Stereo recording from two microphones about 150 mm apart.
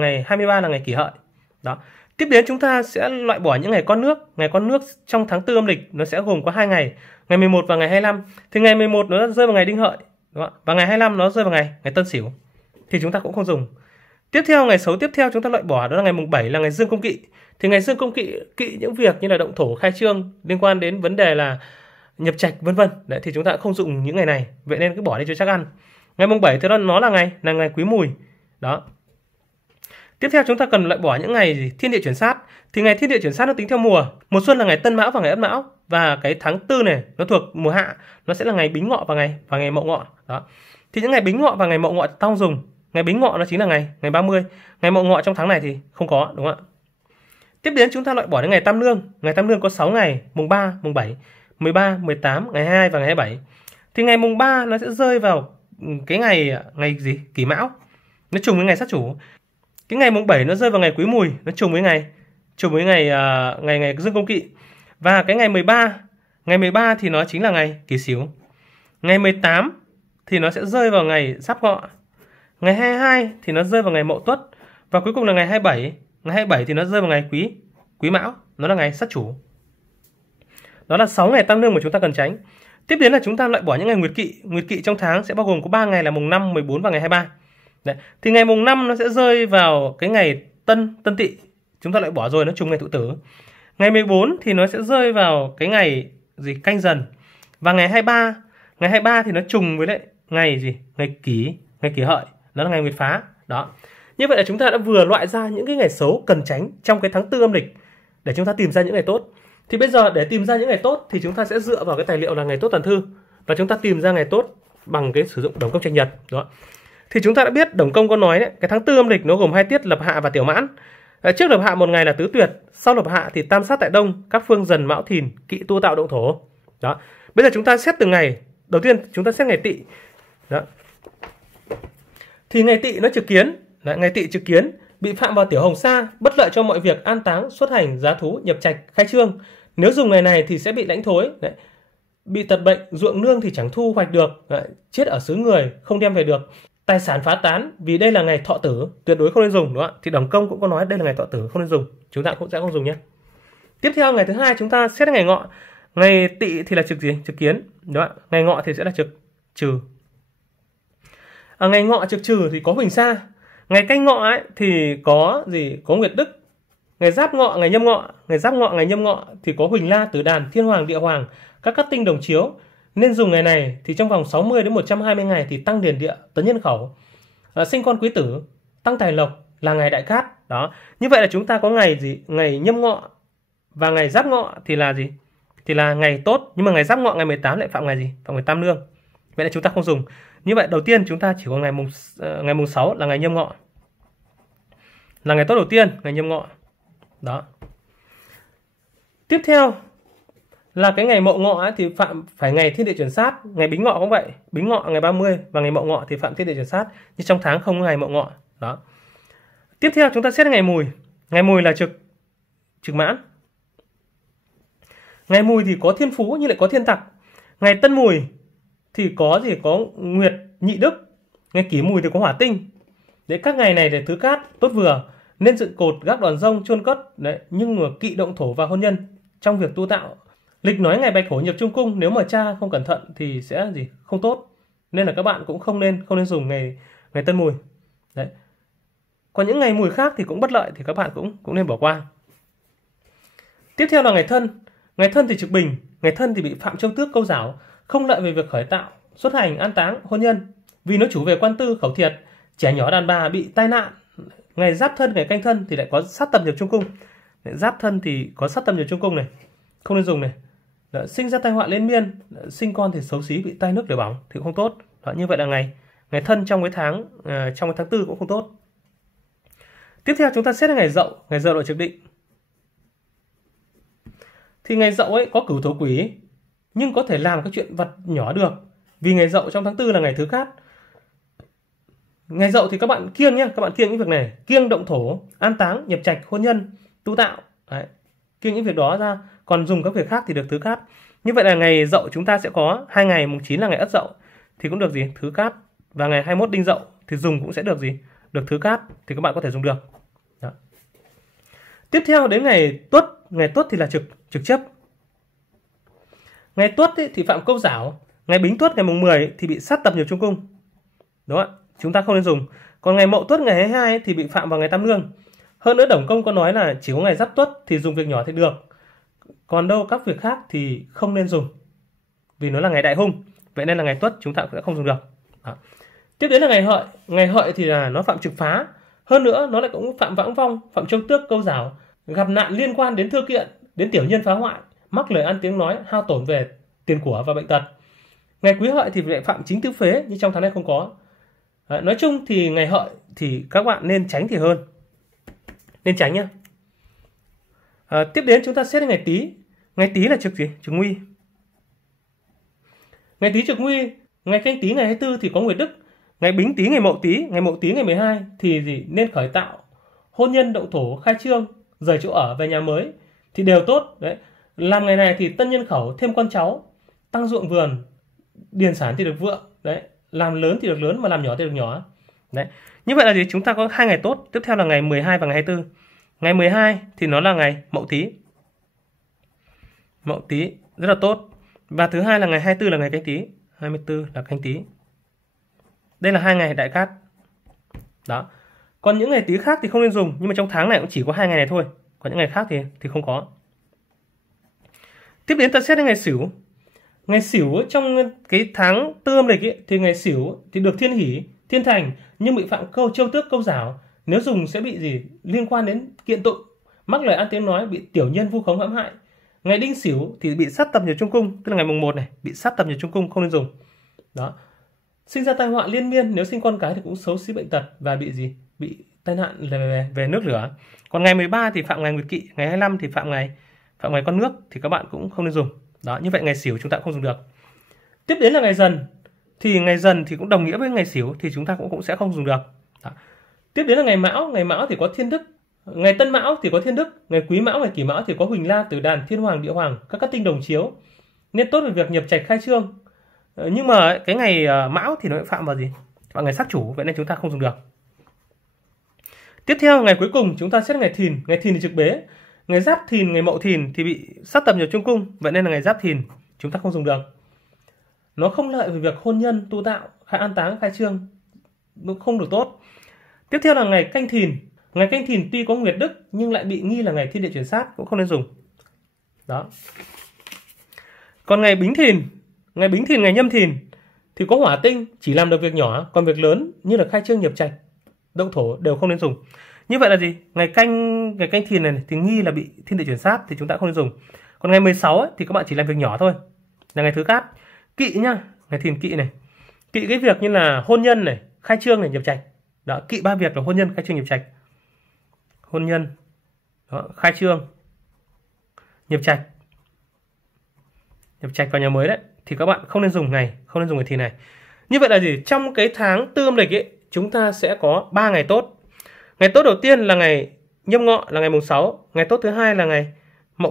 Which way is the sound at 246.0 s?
20° left (ahead or behind).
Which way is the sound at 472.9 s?
10° left (ahead or behind).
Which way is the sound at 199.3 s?
30° left (ahead or behind).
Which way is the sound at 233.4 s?
25° left (ahead or behind).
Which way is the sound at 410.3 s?
20° left (ahead or behind).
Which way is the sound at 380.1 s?
5° right (ahead or behind).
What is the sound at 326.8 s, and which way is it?
Speech, 40° left (ahead or behind).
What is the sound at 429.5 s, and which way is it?
Speech, 5° left (ahead or behind).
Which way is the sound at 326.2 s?
30° left (ahead or behind).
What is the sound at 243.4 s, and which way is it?
Speech, 25° left (ahead or behind).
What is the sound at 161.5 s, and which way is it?
Speech, 15° left (ahead or behind).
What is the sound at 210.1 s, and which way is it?
Speech, 10° left (ahead or behind).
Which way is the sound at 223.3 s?
30° left (ahead or behind).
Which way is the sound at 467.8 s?
10° left (ahead or behind).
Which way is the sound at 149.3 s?
10° left (ahead or behind).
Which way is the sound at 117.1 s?
Centre (ahead or behind).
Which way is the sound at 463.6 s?
30° left (ahead or behind).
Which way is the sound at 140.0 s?
35° left (ahead or behind).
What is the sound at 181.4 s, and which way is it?
Speech, 15° left (ahead or behind).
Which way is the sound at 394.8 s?
5° left (ahead or behind).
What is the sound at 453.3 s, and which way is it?
Speech, 10° left (ahead or behind).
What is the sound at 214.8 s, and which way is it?
Speech, 15° left (ahead or behind).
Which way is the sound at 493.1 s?
10° right (ahead or behind).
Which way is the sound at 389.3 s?
15° left (ahead or behind).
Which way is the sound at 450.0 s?
30° left (ahead or behind).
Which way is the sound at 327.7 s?
20° left (ahead or behind).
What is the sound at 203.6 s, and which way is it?
Speech, 10° left (ahead or behind).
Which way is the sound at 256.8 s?
15° left (ahead or behind).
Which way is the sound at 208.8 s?
25° left (ahead or behind).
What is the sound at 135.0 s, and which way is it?
Speech, 35° left (ahead or behind).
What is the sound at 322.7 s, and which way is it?
Speech, 15° left (ahead or behind).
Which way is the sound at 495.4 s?
10° right (ahead or behind).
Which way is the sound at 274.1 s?
20° left (ahead or behind).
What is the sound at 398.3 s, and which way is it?
Speech, 15° left (ahead or behind).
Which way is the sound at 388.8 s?
40° left (ahead or behind).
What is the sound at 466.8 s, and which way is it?
Speech, 35° left (ahead or behind).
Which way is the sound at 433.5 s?
30° left (ahead or behind).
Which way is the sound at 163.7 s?
10° left (ahead or behind).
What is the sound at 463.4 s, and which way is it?
Speech, 20° left (ahead or behind).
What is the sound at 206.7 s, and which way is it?
Speech, 10° left (ahead or behind).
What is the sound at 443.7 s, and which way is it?
Speech, 10° left (ahead or behind).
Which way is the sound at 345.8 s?
15° left (ahead or behind).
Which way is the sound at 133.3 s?
5° left (ahead or behind).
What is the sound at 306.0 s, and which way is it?
Speech, 25° left (ahead or behind).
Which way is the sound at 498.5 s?
10° right (ahead or behind).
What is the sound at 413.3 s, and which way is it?
Speech, 25° left (ahead or behind).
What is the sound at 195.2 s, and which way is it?
Speech, 5° right (ahead or behind).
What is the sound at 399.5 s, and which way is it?
Speech, 40° left (ahead or behind).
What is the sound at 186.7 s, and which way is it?
Speech, centre (ahead or behind).